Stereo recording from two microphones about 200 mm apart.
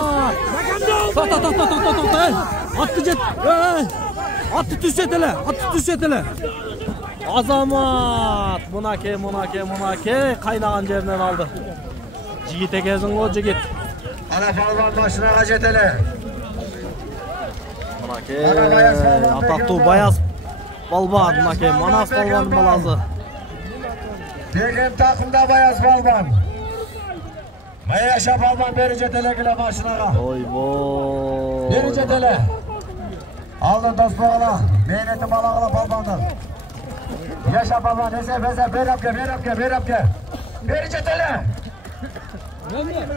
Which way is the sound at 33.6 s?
20° right (ahead or behind).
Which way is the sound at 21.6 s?
80° right.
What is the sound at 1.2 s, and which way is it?
Speech, 10° right (ahead or behind).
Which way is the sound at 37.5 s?
10° right (ahead or behind).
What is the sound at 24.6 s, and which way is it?
A man's voice, 55° right (ahead or behind).